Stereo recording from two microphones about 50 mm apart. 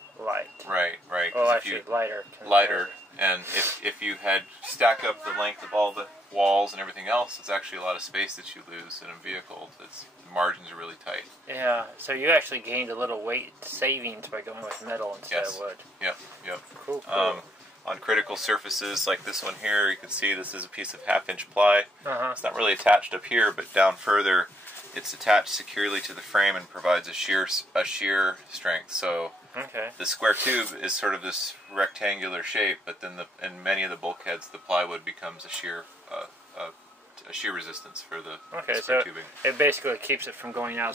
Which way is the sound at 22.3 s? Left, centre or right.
Right.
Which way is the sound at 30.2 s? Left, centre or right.
Right.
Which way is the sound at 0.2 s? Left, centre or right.
Right.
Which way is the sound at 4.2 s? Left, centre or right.
Right.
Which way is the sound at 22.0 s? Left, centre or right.
Right.